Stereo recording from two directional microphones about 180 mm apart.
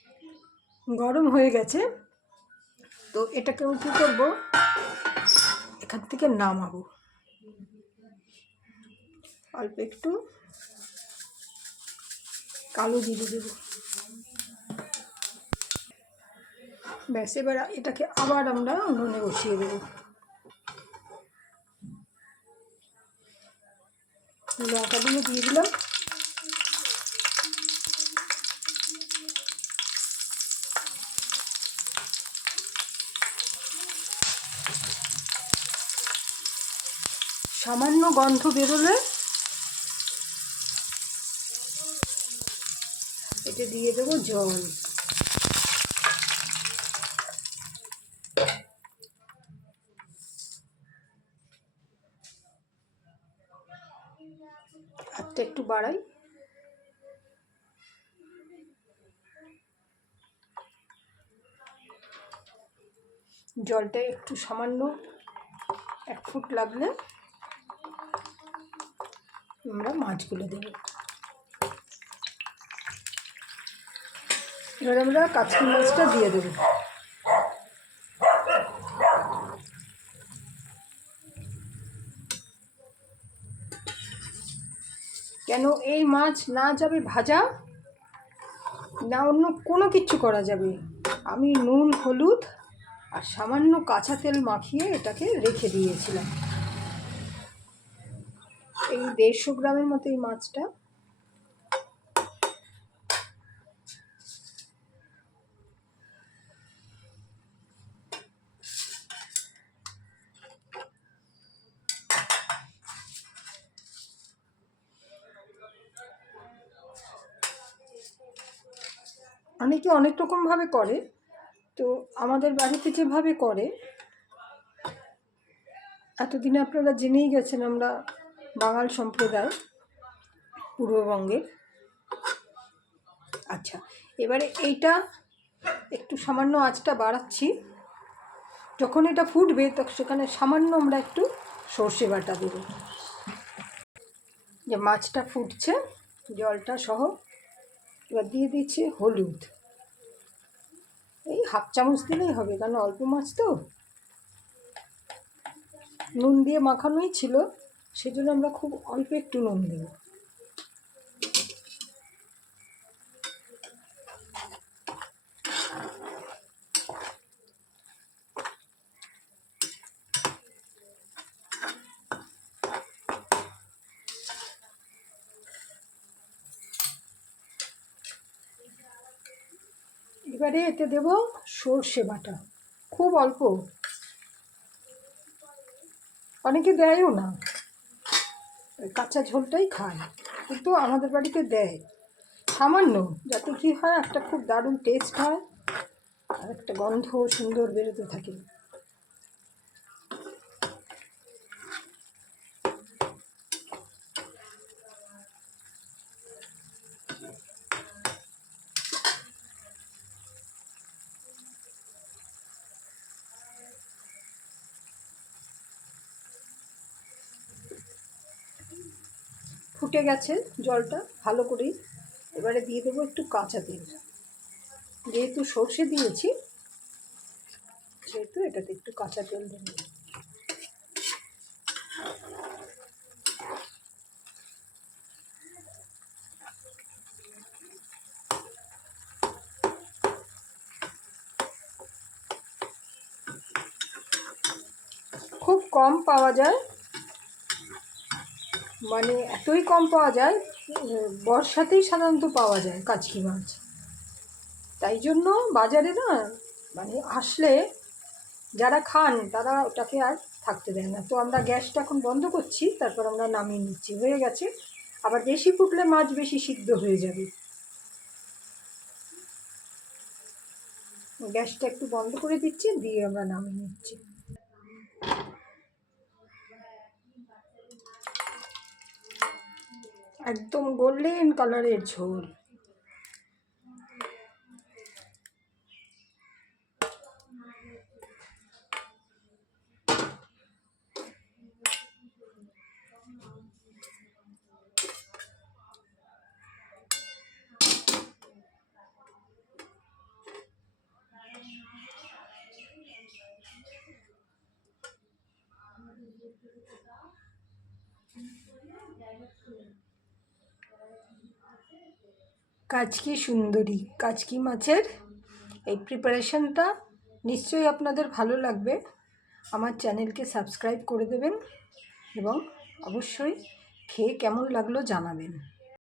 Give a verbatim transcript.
গরম হয়ে গেছে, তো এটাকে আমি কী করবো, এখান থেকে নামাবো। অল্প একটু কালো জিরে দেব, ব্যাস। এবার এটাকে আবার আমরা উনুনে বসিয়ে দেবো। লঙ্কা দিয়ে দিয়ে দিলাম, সামান্য গন্ধ বেরোলে এটা দিয়ে দেবো জল। হাতটা একটু বাড়াই, জলটা একটু সামান্য এক ফুট লাগলে আমরা মাছগুলো দেব। এবার আমরা কাঁচকি মাছটা দিয়ে দেব। কেন এই মাছ না যাবে ভাজা, না অন্য কোনো কিছু করা যাবে। আমি নুন হলুদ আর সামান্য কাঁচা তেল মাখিয়ে এটাকে রেখে দিয়েছিলাম। এই দেড়শো গ্রামের মতো এই মাছটা। অনেকে অনেক রকমভাবে করে, তো আমাদের বাড়িতে যেভাবে করে এতদিনে আপনারা জেনেই গেছেন, আমরা বাঙাল সম্প্রদায় পূর্ববঙ্গের। আচ্ছা, এবারে এইটা একটু সামান্য আঁচটা বাড়াচ্ছি। যখন এটা ফুটবে তখন সেখানে সামান্য আমরা একটু সর্ষে বাটা দেব। যে মাছটা ফুটছে জলটা সহ, এবার দিয়ে দিচ্ছি হলুদ। এই হাফ চামচ দিলেই হবে, কারণ অল্প মাছ তো। নুন দিয়ে মাখানোই ছিল, সেজন্য আমরা খুব অল্প একটু নুন দেব। এবারে এতে দেব সর্ষে বাটা, খুব অল্প, অনেকে দেয়ও না, কাঁচা ঝোলটাই খায়, কিন্তু আমাদের বাড়িতে দেয় সামান্য, যাতে কী হয় একটা খুব দারুণ টেস্ট হয় আর একটা গন্ধ সুন্দর বেরোতে থাকে। ফুটে গেছে জলটা ভালো করেই, এবারে দিয়ে দেবো একটু কাঁচা তেল, যেহেতু সর্ষে দিয়েছি সেহেতু এটাতে একটু কাঁচা তেল দেবো। খুব কম পাওয়া যায়, মানে এতই কম পাওয়া যায়, বর্ষাতেই সাধারণত পাওয়া যায় কাচকি মাছ, তাই জন্য বাজারে না মানে আসলে যারা খান তারা ওটাকে আর থাকতে দেয় না। তো আমরা গ্যাসটা এখন বন্ধ করছি, তারপর আমরা নামিয়ে নিচ্ছি, হয়ে গেছে। আবার বেশি ফুটলে মাছ বেশি সিদ্ধ হয়ে যাবে, গ্যাসটা একটু বন্ধ করে দিচ্ছি, দিয়ে আমরা নামিয়ে নিচ্ছি। একদম গোল্ডেন কালারের ঝোল, কাচকি সুন্দরী কাচকি মাছের এই প্রিপারেশনটা নিশ্চয়ই আপনাদের ভালো লাগবে। আমার চ্যানেলকে সাবস্ক্রাইব করে দেবেন এবং অবশ্যই খেয়ে কেমন লাগলো জানাবেন।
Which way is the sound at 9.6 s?
15° left (ahead or behind).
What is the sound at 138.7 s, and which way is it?
A woman's voice, 10° left (ahead or behind).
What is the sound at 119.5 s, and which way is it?
A woman's voice, 15° left (ahead or behind).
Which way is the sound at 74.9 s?
15° left (ahead or behind).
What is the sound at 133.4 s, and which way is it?
A woman's voice, 10° left (ahead or behind).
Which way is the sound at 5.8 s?
15° left (ahead or behind).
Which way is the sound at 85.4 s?
10° left (ahead or behind).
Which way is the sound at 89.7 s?
5° left (ahead or behind).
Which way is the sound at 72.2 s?
Centre (ahead or behind).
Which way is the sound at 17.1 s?
15° left (ahead or behind).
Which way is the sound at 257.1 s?
10° left (ahead or behind).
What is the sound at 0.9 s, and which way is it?
Speech, 15° left (ahead or behind).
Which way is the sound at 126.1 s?
10° left (ahead or behind).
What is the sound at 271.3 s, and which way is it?
Speech, 10° left (ahead or behind).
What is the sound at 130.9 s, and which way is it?
A woman's voice, 10° left (ahead or behind).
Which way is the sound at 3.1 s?
15° left (ahead or behind).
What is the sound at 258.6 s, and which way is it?
Speech, 10° left (ahead or behind).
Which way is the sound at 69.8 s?
15° left (ahead or behind).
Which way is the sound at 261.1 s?
10° left (ahead or behind).